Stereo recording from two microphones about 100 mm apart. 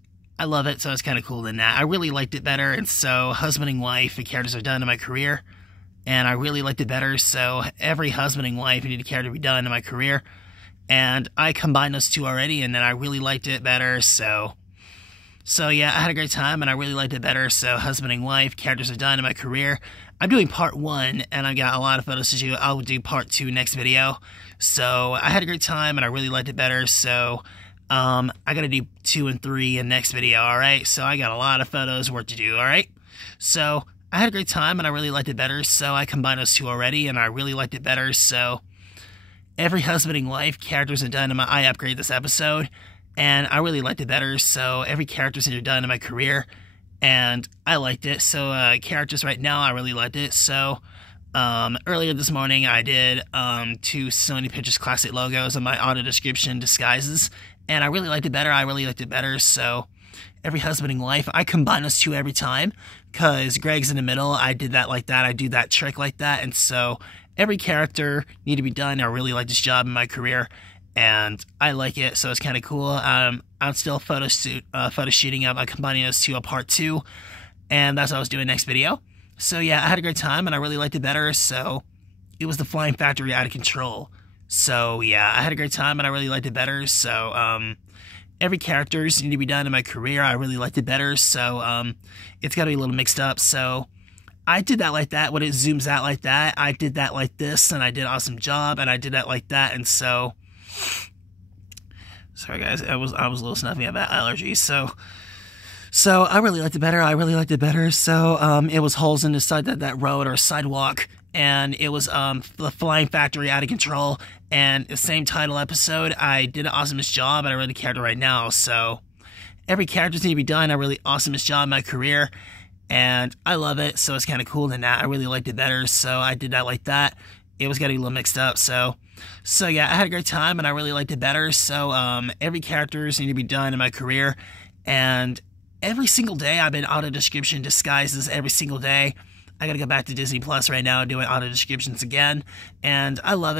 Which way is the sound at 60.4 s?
20° left (ahead or behind).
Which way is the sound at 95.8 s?
20° left (ahead or behind).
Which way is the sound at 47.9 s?
10° left (ahead or behind).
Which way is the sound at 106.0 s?
15° left (ahead or behind).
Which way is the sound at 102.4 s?
20° left (ahead or behind).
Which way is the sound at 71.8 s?
15° left (ahead or behind).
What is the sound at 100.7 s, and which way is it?
Sneeze, 25° left (ahead or behind).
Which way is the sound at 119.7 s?
20° left (ahead or behind).